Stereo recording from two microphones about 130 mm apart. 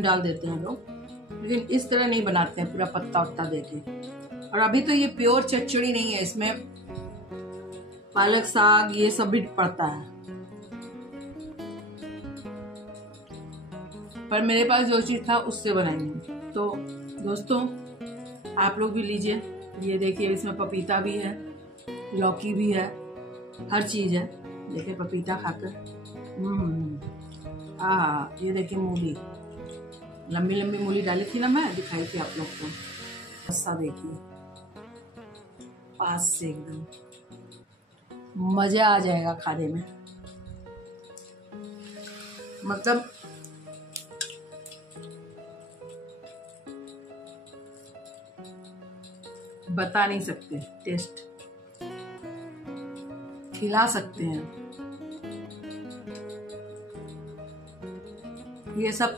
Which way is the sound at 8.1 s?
30° right (ahead or behind).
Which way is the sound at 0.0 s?
40° right (ahead or behind).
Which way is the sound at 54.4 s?
Centre (ahead or behind).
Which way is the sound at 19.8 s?
55° right (ahead or behind).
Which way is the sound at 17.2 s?
50° right (ahead or behind).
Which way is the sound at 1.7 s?
35° right (ahead or behind).